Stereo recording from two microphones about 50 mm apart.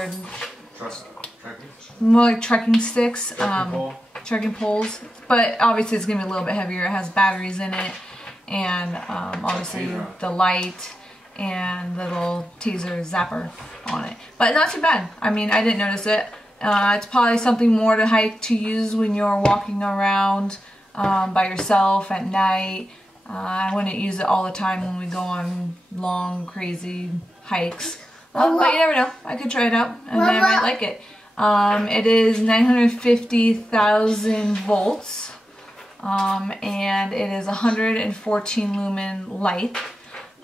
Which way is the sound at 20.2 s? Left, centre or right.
Centre.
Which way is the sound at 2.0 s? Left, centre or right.
Centre.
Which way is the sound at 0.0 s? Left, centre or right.
Centre.